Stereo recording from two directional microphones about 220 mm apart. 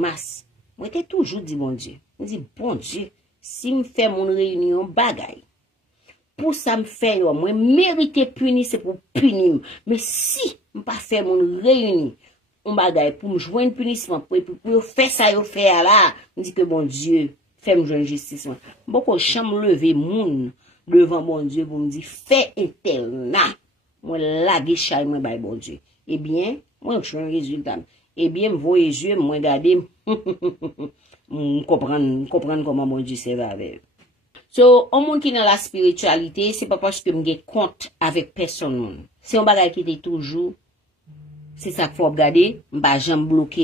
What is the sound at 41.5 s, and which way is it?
Speech, 30° left (ahead or behind).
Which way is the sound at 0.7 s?
30° left (ahead or behind).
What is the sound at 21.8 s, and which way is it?
Speech, 30° left (ahead or behind).